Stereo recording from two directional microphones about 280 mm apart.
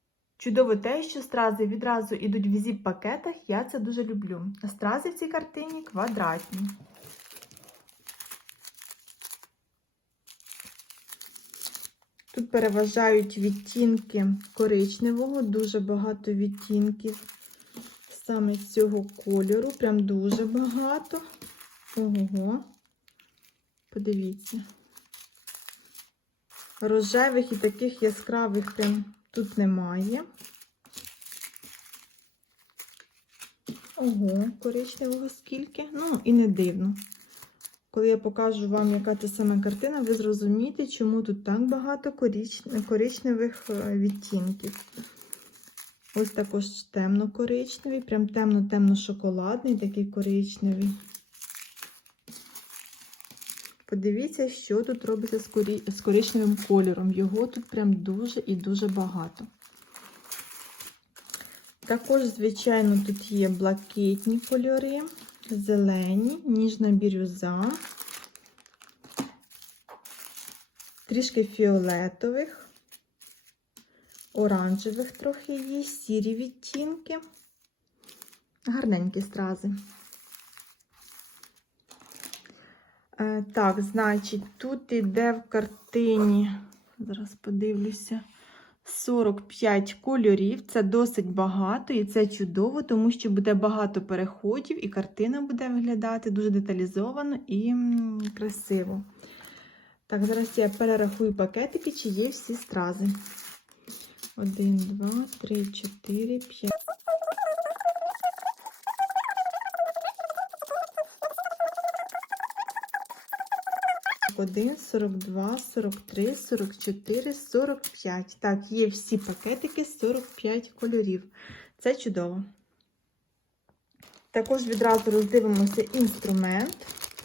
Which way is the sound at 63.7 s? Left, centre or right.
Centre.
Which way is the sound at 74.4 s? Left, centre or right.
Centre.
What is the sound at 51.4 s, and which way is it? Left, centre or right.
Crumpling, centre.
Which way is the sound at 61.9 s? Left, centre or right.
Centre.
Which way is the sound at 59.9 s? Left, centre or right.
Centre.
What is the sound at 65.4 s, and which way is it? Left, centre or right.
Speech, left.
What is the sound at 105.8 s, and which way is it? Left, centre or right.
Speech, centre.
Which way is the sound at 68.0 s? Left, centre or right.
Centre.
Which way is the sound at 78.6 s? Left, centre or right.
Centre.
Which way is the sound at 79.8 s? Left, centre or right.
Centre.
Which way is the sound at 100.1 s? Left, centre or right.
Centre.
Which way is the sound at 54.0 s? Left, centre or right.
Centre.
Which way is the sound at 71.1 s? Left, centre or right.
Centre.